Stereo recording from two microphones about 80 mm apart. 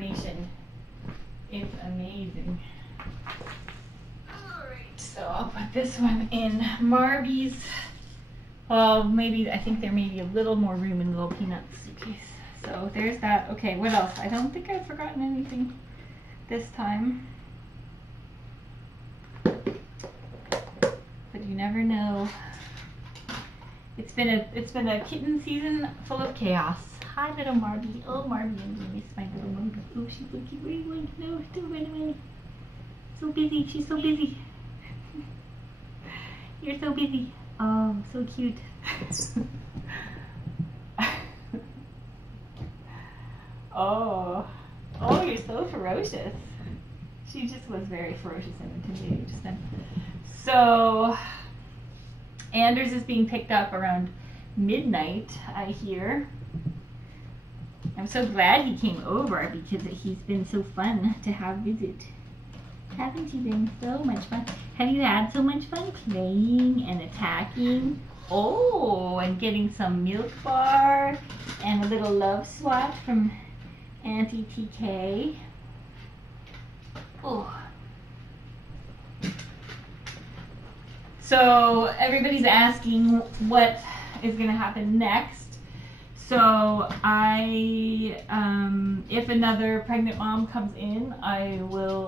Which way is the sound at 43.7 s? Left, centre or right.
Centre.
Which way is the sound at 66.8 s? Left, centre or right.
Right.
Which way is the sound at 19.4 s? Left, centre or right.
Right.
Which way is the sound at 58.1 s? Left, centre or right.
Right.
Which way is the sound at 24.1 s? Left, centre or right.
Centre.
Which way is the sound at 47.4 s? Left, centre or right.
Right.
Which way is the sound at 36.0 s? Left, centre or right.
Right.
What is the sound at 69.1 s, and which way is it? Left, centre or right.
A woman's voice, right.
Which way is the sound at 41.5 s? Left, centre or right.
Right.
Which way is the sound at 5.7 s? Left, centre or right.
Centre.